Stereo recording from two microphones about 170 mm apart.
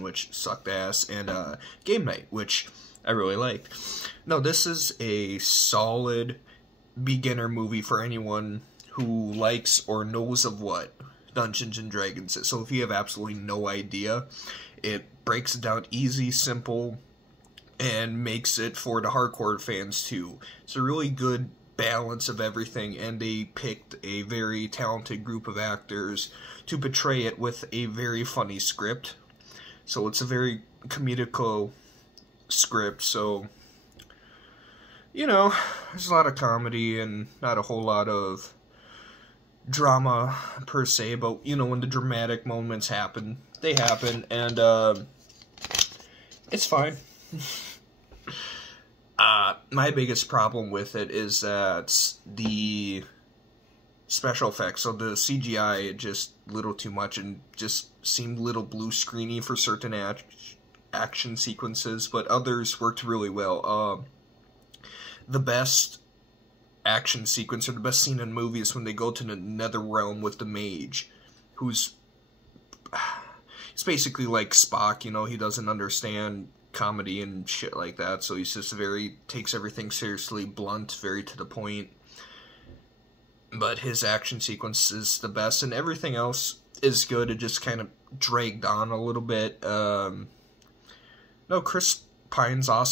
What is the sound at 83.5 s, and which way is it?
Speech, 5° left (ahead or behind).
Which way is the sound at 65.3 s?
5° left (ahead or behind).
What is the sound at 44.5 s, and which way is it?
Speech, 30° left (ahead or behind).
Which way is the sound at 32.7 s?
5° left (ahead or behind).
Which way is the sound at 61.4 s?
5° left (ahead or behind).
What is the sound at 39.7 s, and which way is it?
Speech, 5° left (ahead or behind).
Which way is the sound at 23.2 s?
5° left (ahead or behind).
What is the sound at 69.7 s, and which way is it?
Speech, 5° left (ahead or behind).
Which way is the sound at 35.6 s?
5° left (ahead or behind).